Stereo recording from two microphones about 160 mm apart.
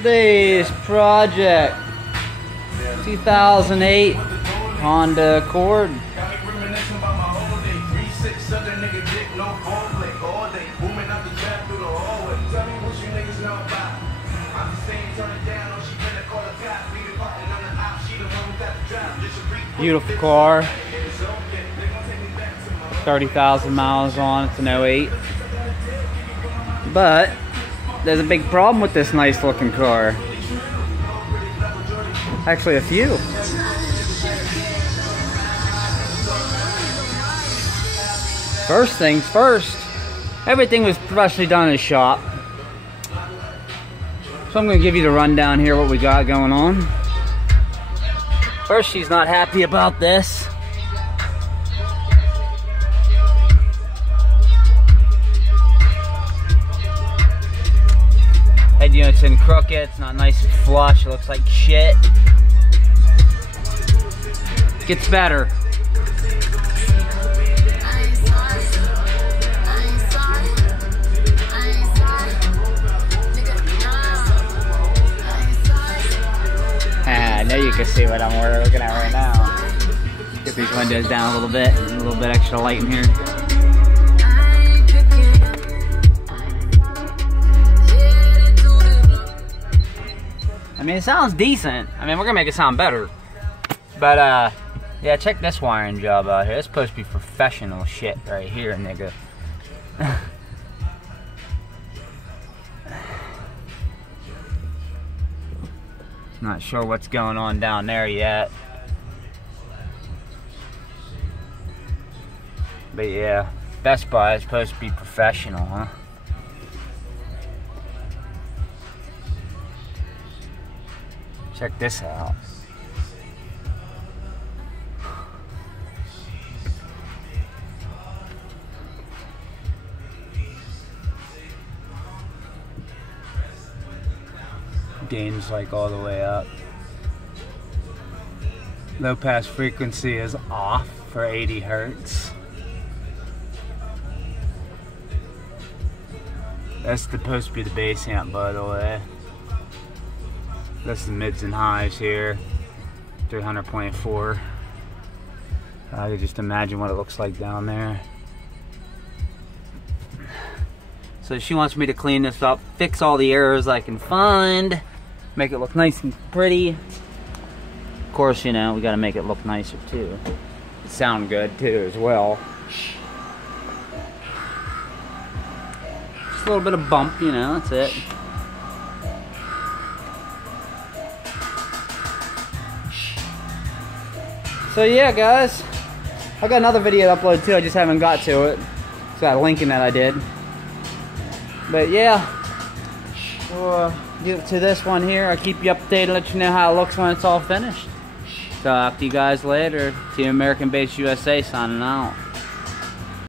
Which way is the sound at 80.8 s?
5° left (ahead or behind).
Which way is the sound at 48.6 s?
10° left (ahead or behind).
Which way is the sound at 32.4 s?
15° left (ahead or behind).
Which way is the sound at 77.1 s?
5° left (ahead or behind).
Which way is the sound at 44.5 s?
5° right (ahead or behind).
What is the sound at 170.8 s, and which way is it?
Speech, centre (ahead or behind).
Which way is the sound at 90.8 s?
25° left (ahead or behind).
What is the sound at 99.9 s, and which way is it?
Music, 5° right (ahead or behind).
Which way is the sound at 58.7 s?
5° left (ahead or behind).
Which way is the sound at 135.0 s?
5° right (ahead or behind).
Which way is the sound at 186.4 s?
25° left (ahead or behind).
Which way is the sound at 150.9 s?
Centre (ahead or behind).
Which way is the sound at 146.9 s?
5° right (ahead or behind).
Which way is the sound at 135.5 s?
5° right (ahead or behind).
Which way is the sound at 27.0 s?
10° left (ahead or behind).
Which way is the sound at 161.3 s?
Centre (ahead or behind).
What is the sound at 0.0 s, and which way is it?
Speech, centre (ahead or behind).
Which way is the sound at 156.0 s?
20° left (ahead or behind).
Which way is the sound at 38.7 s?
5° left (ahead or behind).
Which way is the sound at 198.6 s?
5° right (ahead or behind).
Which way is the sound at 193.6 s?
20° left (ahead or behind).